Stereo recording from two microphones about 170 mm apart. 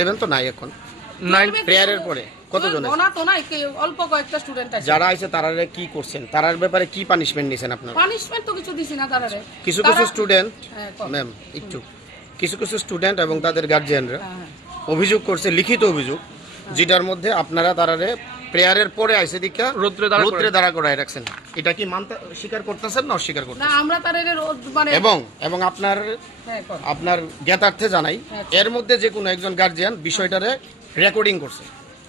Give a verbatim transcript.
তো নাই এখন নাইন প্রেয়ারের পরে কতজন আছে? না তো নাই, অল্প কয়েকটা স্টুডেন্ট আছে। যারা আছে তারারে কি করছেন? তারার ব্যাপারে কি পানিশমেন্ট নিছেন আপনারা? পানিশমেন্ট তো কিছু দিছি না তারারে। কিছু কিছু স্টুডেন্ট ম্যাম একটু কিছু কিছু স্টুডেন্ট এবং তাদের গার্জিয়ানরা অভিযোগ করছে, লিখিত অভিযোগ, যেটার মধ্যে আপনারা তারারে প্রেয়ারের পরে আইসে দীক্ষা রৌদ্রে দাঁড়া রৌদ্রে দাঁড়া করায় রাখছেন। এটা কি মানতে স্বীকার করতেছেন না অস্বীকার করতেছেন? না, আমরা তারারে মানে এবং এবং আপনার আপনার জ্ঞাতার্থে জানাই, এর মধ্যে যে কোনো একজন গার্জিয়ান বিষয়টারে রেকর্ডিং করছে।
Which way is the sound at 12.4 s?
30° left (ahead or behind).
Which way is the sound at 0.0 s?
30° left (ahead or behind).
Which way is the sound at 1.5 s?
25° left (ahead or behind).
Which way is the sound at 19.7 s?
5° right (ahead or behind).